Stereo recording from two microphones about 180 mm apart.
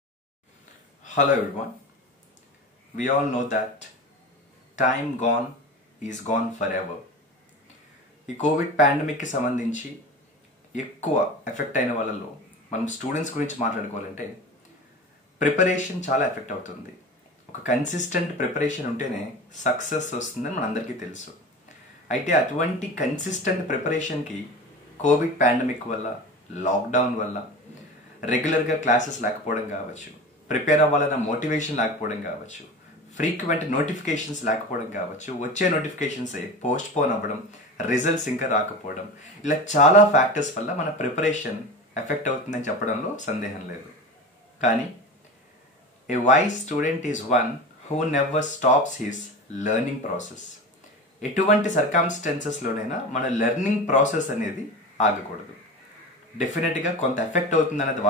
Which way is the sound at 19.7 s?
45° left (ahead or behind).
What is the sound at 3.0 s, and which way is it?
Speech, 45° left (ahead or behind).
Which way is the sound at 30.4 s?
45° left (ahead or behind).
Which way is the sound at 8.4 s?
45° left (ahead or behind).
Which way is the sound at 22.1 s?
40° left (ahead or behind).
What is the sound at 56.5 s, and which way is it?
Speech, 45° left (ahead or behind).